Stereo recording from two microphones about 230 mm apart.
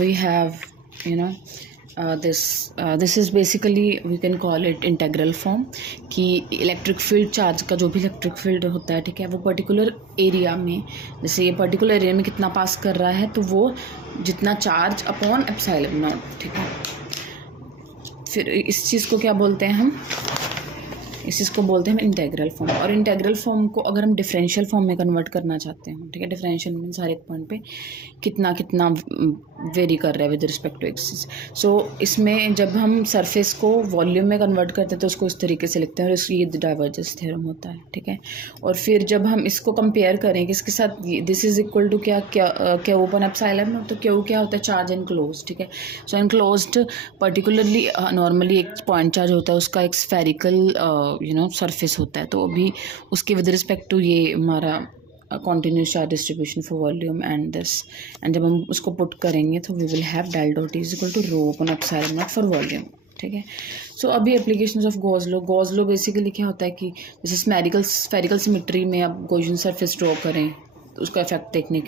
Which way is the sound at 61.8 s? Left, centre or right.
Right.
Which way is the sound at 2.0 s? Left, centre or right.
Right.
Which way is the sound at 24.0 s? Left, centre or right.
Right.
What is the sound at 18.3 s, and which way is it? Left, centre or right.
Speech, right.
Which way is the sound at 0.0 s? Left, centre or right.
Right.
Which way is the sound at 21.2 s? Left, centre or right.
Right.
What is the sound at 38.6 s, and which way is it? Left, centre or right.
Speech, right.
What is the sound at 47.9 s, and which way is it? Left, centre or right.
Speech, right.